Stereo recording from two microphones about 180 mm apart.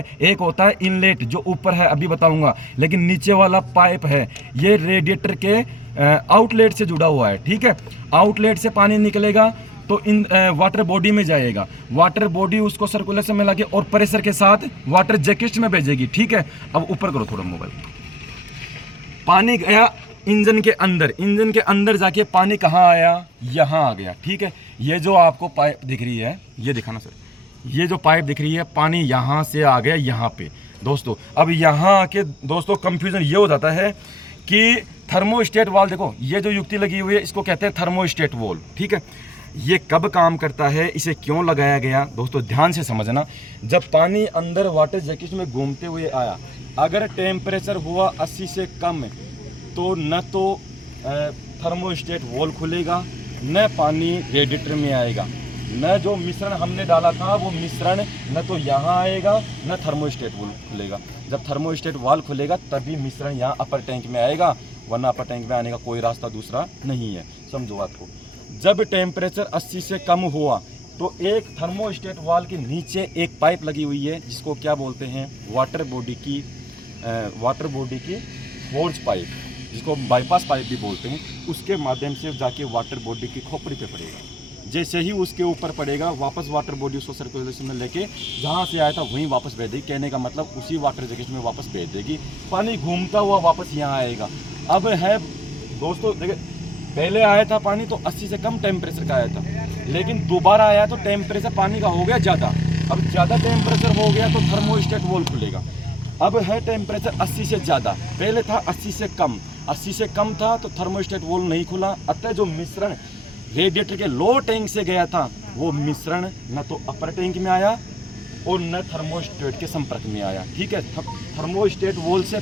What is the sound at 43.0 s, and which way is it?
Speech, 35° right (ahead or behind).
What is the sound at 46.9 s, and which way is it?
Speech, 20° right (ahead or behind).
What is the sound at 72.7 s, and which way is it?
Speech, 20° right (ahead or behind).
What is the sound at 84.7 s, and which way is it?
Speech, 20° right (ahead or behind).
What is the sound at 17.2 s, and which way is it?
Speech, 10° right (ahead or behind).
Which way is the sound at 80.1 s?
15° right (ahead or behind).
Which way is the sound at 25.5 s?
60° right (ahead or behind).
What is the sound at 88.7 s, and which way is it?
Speech, 30° right (ahead or behind).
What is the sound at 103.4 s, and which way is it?
Speech, 45° right (ahead or behind).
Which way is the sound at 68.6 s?
25° right (ahead or behind).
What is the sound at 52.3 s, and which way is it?
Speech, 15° right (ahead or behind).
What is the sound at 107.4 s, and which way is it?
Speech, 25° right (ahead or behind).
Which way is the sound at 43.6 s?
65° right (ahead or behind).